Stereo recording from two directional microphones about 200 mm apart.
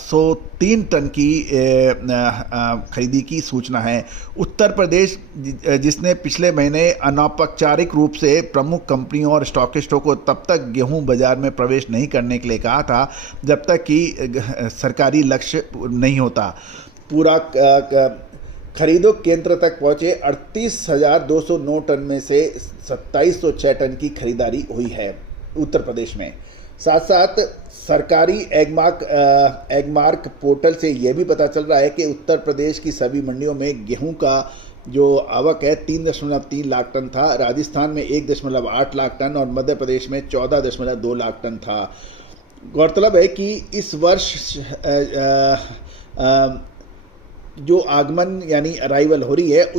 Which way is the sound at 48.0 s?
30° right (ahead or behind).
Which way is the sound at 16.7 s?
35° right (ahead or behind).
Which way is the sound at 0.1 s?
35° right (ahead or behind).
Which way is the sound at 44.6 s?
25° right (ahead or behind).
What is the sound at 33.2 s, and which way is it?
Speech, 25° right (ahead or behind).